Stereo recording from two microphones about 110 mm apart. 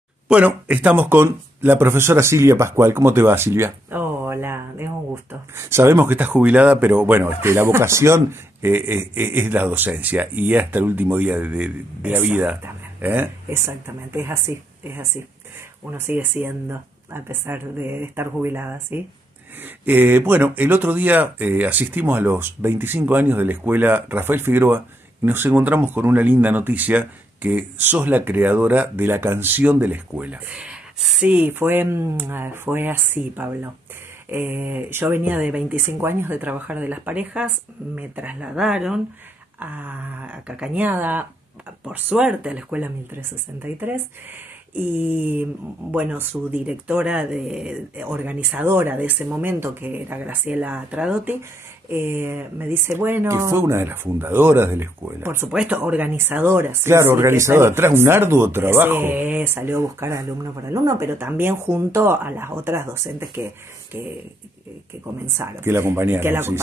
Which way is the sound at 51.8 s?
20° right (ahead or behind).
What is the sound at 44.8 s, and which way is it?
Speech, 15° right (ahead or behind).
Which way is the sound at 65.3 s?
25° right (ahead or behind).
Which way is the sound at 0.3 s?
15° right (ahead or behind).